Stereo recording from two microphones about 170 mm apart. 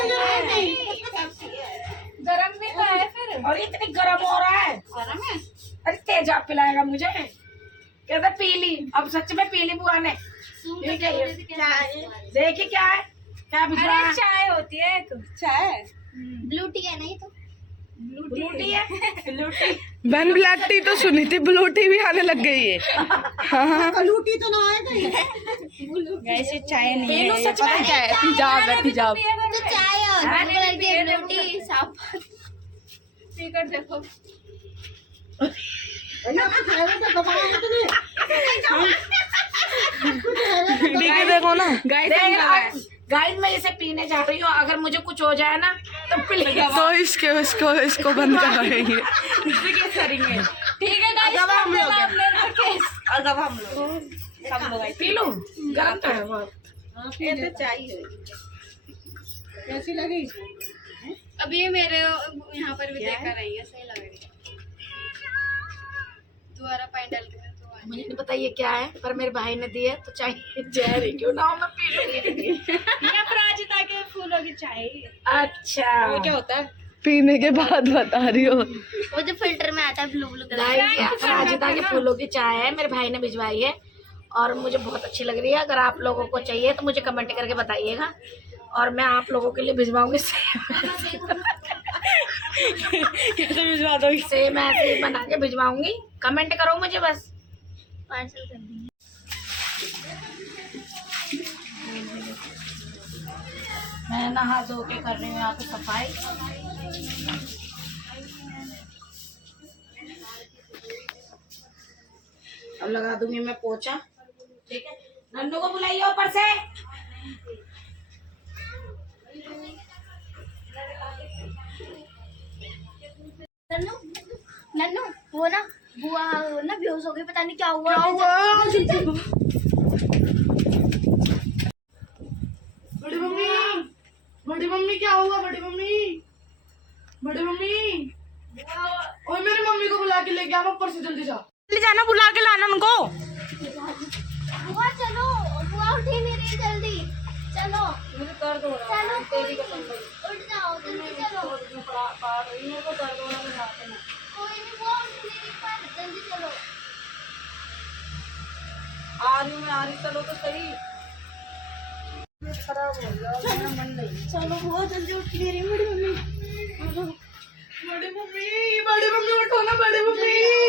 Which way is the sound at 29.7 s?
30° right (ahead or behind).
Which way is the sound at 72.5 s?
85° right.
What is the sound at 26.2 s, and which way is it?
Speech, 45° right (ahead or behind).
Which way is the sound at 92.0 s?
30° right (ahead or behind).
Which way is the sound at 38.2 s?
50° right (ahead or behind).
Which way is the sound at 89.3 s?
20° right (ahead or behind).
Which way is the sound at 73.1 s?
35° right (ahead or behind).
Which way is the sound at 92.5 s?
35° right (ahead or behind).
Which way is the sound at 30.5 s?
70° right (ahead or behind).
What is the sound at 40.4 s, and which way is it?
A child's voice, 70° right (ahead or behind).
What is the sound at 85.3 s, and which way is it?
A woman's voice, 5° right (ahead or behind).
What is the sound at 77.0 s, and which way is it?
A woman's voice, 5° right (ahead or behind).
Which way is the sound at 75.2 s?
Centre (ahead or behind).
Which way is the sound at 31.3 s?
35° right (ahead or behind).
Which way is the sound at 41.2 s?
15° right (ahead or behind).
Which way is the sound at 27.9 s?
Centre (ahead or behind).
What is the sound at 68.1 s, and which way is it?
A woman's voice, centre (ahead or behind).